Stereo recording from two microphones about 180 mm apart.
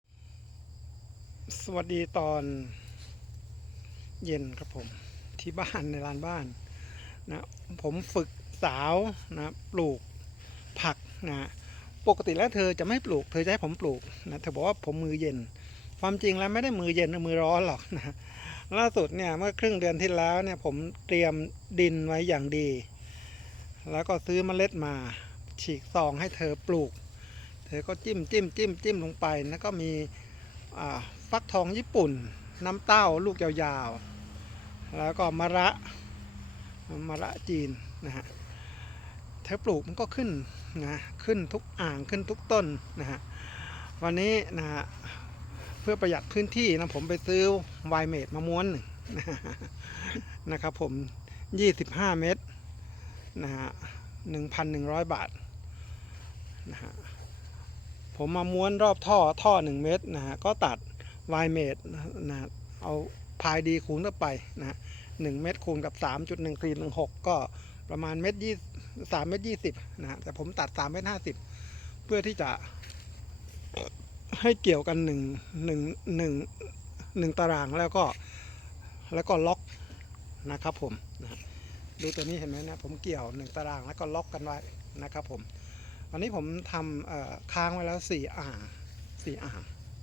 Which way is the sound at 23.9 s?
5° left (ahead or behind).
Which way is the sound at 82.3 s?
20° left (ahead or behind).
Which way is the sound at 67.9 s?
10° left (ahead or behind).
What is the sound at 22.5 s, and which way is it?
Speech, centre (ahead or behind).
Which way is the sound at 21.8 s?
Centre (ahead or behind).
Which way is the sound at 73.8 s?
10° left (ahead or behind).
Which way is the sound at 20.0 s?
Centre (ahead or behind).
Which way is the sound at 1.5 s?
5° left (ahead or behind).